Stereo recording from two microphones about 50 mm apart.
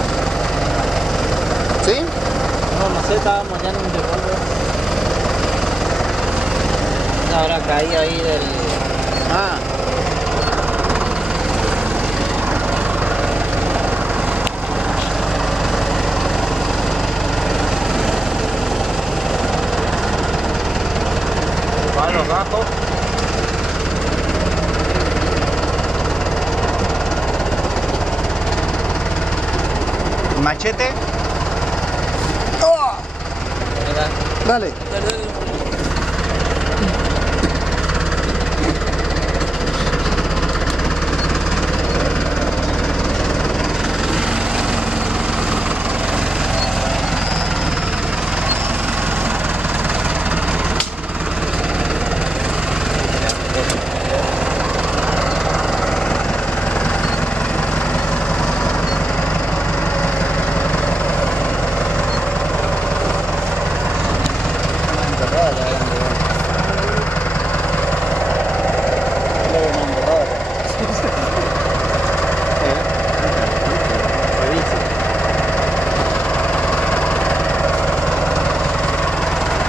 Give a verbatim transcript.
¿Sí? No, no sé, estábamos allá en un revólver. Ahora caí ahí del... Ah. Los bajos. Machete. ¡Oh! Dale.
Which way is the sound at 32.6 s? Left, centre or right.
Centre.